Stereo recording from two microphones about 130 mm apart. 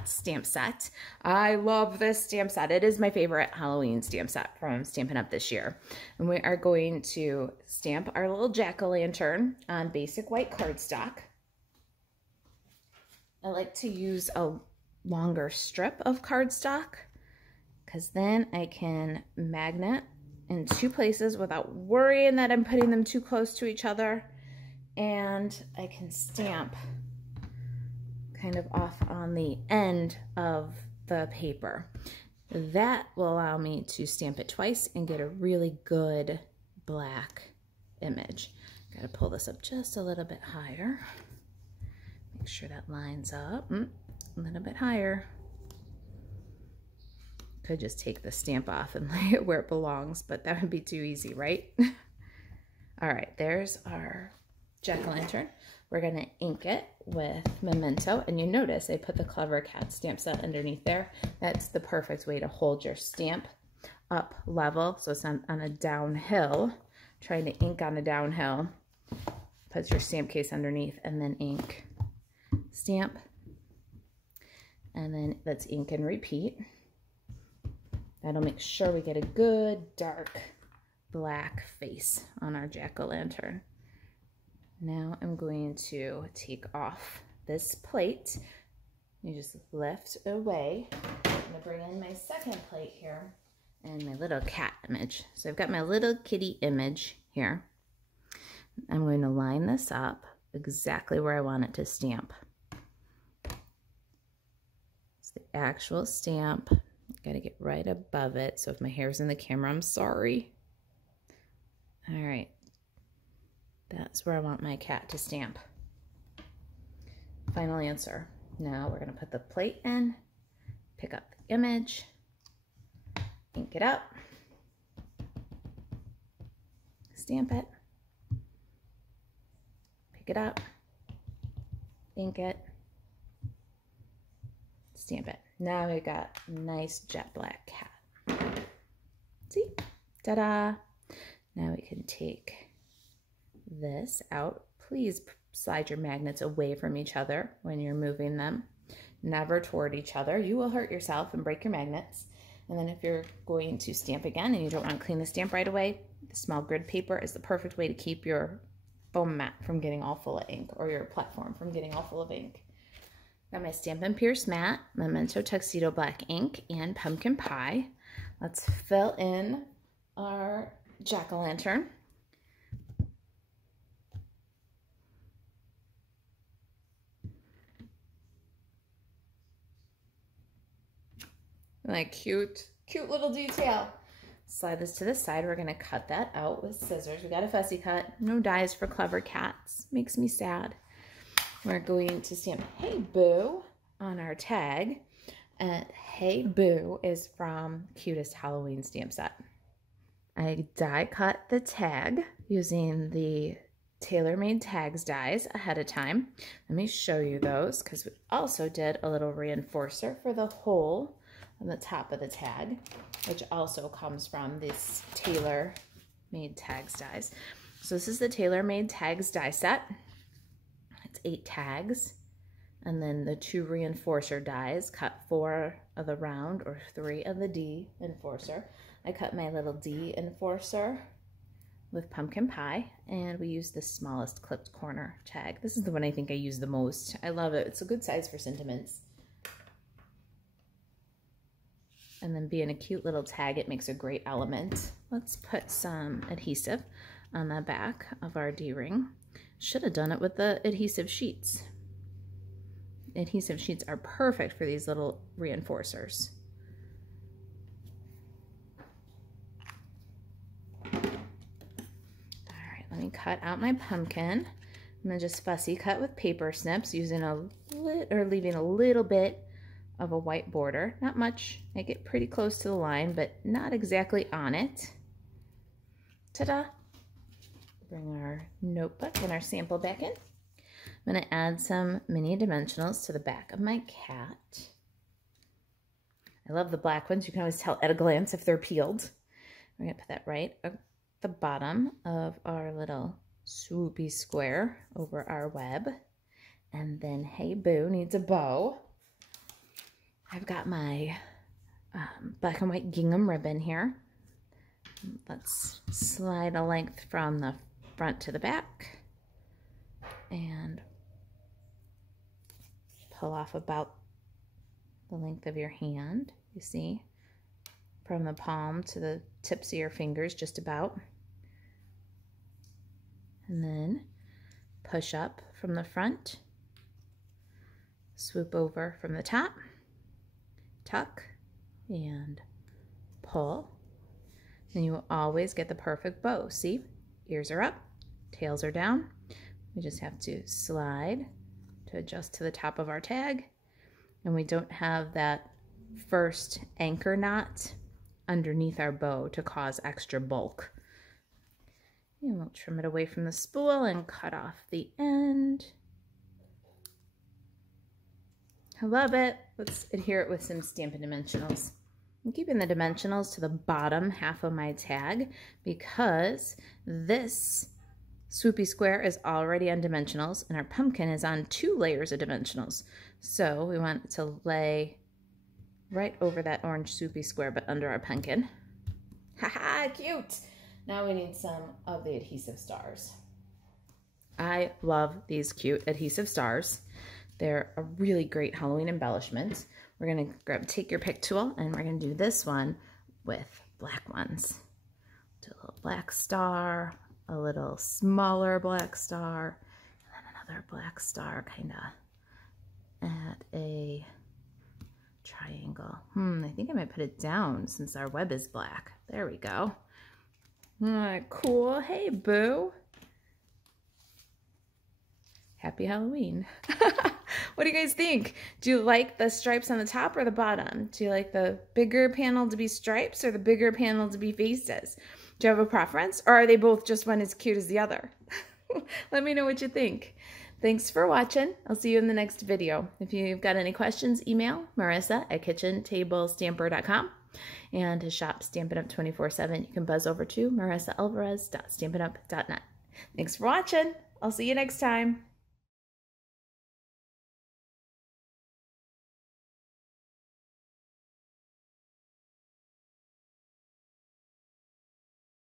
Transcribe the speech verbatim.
stamp set. I love this stamp set. It is my favorite Halloween stamp set from Stampin' Up! This year. And we are going to stamp our little jack-o'-lantern on basic white cardstock. I like to use a longer strip of cardstock because then I can magnet in two places without worrying that I'm putting them too close to each other, and I can stamp kind of off on the end of the paper. That will allow me to stamp it twice and get a really good black image. Got to pull this up just a little bit higher. Make sure that lines up. Mm, a little bit higher. Could just take the stamp off and lay it where it belongs, but that would be too easy, right? All right, there's our jack-o'-lantern. We're gonna ink it with Memento, and you notice I put the Clever Cat stamp set underneath there. That's the perfect way to hold your stamp up level, so it's not on a downhill. Trying to ink on a downhill. Put your stamp case underneath and then ink. Stamp, and then let's ink and repeat. That'll make sure we get a good dark black face on our jack-o'-lantern. Now I'm going to take off this plate. You just lift away. I'm gonna bring in my second plate here and my little cat image. So I've got my little kitty image here. I'm going to line this up exactly where I want it to stamp. It's the actual stamp. Got to get right above it. So if my hair's in the camera, I'm sorry. All right. That's where I want my cat to stamp. Final answer. Now we're going to put the plate in, pick up the image, ink it up, stamp it, pick it up, ink it, stamp it. Now we got a nice jet black cat. See? Ta-da! Now we can take this out. Please slide your magnets away from each other when you're moving them. Never toward each other. You will hurt yourself and break your magnets. And then if you're going to stamp again and you don't want to clean the stamp right away, the small grid paper is the perfect way to keep your foam mat from getting all full of ink, or your platform from getting all full of ink. Got my Stampin' Pierce Matte, Memento Tuxedo Black ink, and Pumpkin Pie. Let's fill in our jack-o'-lantern. Like cute, cute little detail. Slide this to the side. We're gonna cut that out with scissors. We got a fussy cut. No dies for Clever Cats. Makes me sad. We're going to stamp Hey Boo on our tag. Uh, Hey Boo is from Cutest Halloween stamp set. I die cut the tag using the TaylorMade Tags dies ahead of time. Let me show you those, because we also did a little reinforcer for the hole on the top of the tag, which also comes from this TaylorMade Tags dies. So this is the TaylorMade Tags die set. It's eight tags, and then the two reinforcer dies, cut four of the round or three of the D enforcer. I cut my little D enforcer with Pumpkin Pie, and we use the smallest clipped corner tag. This is the one I think I use the most. I love it. It's a good size for sentiments. And then being a cute little tag, it makes a great element. Let's put some adhesive on the back of our D-ring. Should have done it with the adhesive sheets. Adhesive sheets are perfect for these little reinforcers. All right, let me cut out my pumpkin. I'm gonna just fussy cut with paper snips, using a lit or leaving a little bit of a white border. Not much. I get pretty close to the line, but not exactly on it. Ta-da! Bring our notebook and our sample back in. I'm going to add some mini dimensionals to the back of my cat. I love the black ones. You can always tell at a glance if they're peeled. We're going to put that right at the bottom of our little swoopy square over our web. And then Hey Boo needs a bow. I've got my um, black and white gingham ribbon here. Let's slide a length from the front to the back and pull off about the length of your hand, you see, from the palm to the tips of your fingers, just about. And then push up from the front, swoop over from the top, tuck, and pull. And you will always get the perfect bow. See, ears are up, tails are down. We just have to slide to adjust to the top of our tag. And we don't have that first anchor knot underneath our bow to cause extra bulk. And we'll trim it away from the spool and cut off the end. I love it. Let's adhere it with some Stampin' Dimensionals. I'm keeping the dimensionals to the bottom half of my tag because this swoopy square is already on dimensionals and our pumpkin is on two layers of dimensionals. So we want to lay right over that orange swoopy square but under our pumpkin. Haha, cute! Now we need some of the adhesive stars. I love these cute adhesive stars. They're a really great Halloween embellishment. We're gonna grab, take your pick tool, and we're gonna do this one with black ones. Do a little black star, a little smaller black star, and then another black star kinda at a triangle. Hmm, I think I might put it down since our web is black. There we go. All right, cool. Hey, Boo. Happy Halloween. What do you guys think? Do you like the stripes on the top or the bottom? Do you like the bigger panel to be stripes or the bigger panel to be faces? Do you have a preference, or are they both just one as cute as the other? Let me know what you think. Thanks for watching. I'll see you in the next video. If you've got any questions, email Marissa at kitchen table stamper dot com. And to shop Stampin' Up! twenty-four seven, you can buzz over to marissa alvarez dot stampin up dot net. Thanks for watching. I'll see you next time.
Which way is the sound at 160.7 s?
30° right (ahead or behind).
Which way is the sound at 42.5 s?
5° right (ahead or behind).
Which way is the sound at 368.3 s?
5° right (ahead or behind).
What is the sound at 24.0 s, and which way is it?
Speech, 5° left (ahead or behind).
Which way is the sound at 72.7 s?
15° right (ahead or behind).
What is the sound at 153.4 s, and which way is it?
Speech, 40° right (ahead or behind).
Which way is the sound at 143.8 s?
15° right (ahead or behind).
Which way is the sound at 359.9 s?
10° right (ahead or behind).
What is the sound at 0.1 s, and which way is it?
A woman's voice, centre (ahead or behind).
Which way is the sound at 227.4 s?
25° right (ahead or behind).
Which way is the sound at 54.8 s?
50° right (ahead or behind).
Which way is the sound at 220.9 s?
10° right (ahead or behind).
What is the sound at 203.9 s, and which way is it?
Speech, 20° right (ahead or behind).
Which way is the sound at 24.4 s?
20° left (ahead or behind).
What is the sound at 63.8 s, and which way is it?
Speech, 20° left (ahead or behind).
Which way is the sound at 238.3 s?
35° right (ahead or behind).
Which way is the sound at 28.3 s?
20° left (ahead or behind).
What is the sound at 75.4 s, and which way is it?
Speech, 25° left (ahead or behind).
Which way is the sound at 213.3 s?
45° right (ahead or behind).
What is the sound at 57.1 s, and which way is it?
Speech, 45° left (ahead or behind).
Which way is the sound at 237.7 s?
10° right (ahead or behind).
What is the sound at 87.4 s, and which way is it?
Speech, 15° right (ahead or behind).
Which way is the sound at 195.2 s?
60° right (ahead or behind).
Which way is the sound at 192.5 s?
40° right (ahead or behind).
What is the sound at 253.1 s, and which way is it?
Speech, 10° right (ahead or behind).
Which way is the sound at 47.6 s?
20° right (ahead or behind).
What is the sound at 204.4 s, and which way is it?
Speech, 5° right (ahead or behind).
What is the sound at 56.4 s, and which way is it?
Speech, 30° left (ahead or behind).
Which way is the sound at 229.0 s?
25° right (ahead or behind).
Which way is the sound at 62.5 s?
40° left (ahead or behind).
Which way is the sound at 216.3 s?
5° right (ahead or behind).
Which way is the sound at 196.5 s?
40° right (ahead or behind).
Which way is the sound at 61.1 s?
30° left (ahead or behind).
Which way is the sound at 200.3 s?
15° right (ahead or behind).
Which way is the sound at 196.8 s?
20° right (ahead or behind).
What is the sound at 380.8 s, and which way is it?
A woman's voice, 45° right (ahead or behind).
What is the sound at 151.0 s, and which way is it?
Speech, 15° right (ahead or behind).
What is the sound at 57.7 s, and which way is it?
Speech, 30° left (ahead or behind).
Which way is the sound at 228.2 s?
45° right (ahead or behind).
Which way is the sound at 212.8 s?
75° right (ahead or behind).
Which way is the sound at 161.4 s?
45° right (ahead or behind).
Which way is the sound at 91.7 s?
65° right (ahead or behind).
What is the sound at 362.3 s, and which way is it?
Speech, centre (ahead or behind).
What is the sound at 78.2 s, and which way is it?
Speech, 45° left (ahead or behind).